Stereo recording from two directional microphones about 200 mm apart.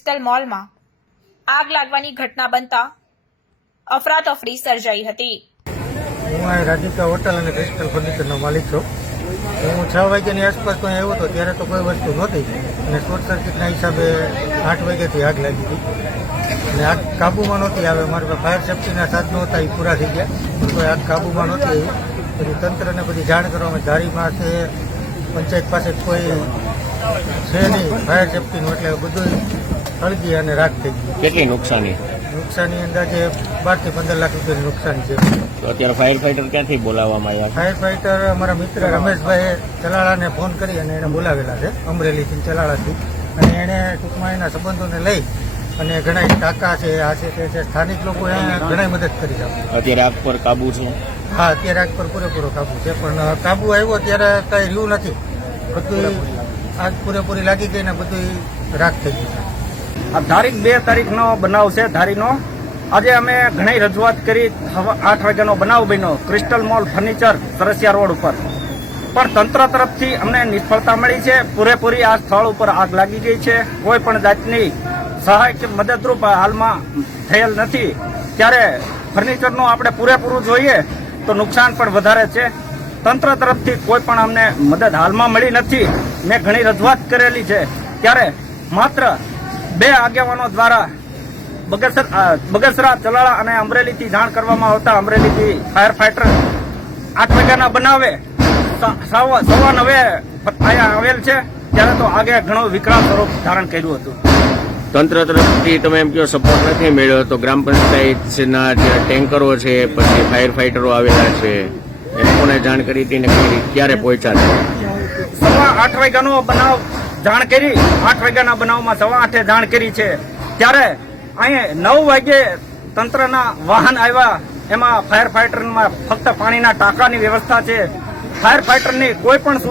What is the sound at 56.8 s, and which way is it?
Speech, centre (ahead or behind).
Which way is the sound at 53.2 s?
Centre (ahead or behind).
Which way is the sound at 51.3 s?
Centre (ahead or behind).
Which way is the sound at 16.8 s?
5° right (ahead or behind).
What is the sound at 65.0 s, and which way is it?
Speech, 5° right (ahead or behind).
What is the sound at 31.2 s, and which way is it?
Speech, 40° right (ahead or behind).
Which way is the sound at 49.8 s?
40° right (ahead or behind).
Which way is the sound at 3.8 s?
15° left (ahead or behind).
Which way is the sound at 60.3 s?
5° right (ahead or behind).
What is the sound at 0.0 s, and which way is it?
A woman's voice, 15° left (ahead or behind).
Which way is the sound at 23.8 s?
Centre (ahead or behind).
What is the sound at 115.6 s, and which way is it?
Speech, centre (ahead or behind).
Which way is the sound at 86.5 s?
Centre (ahead or behind).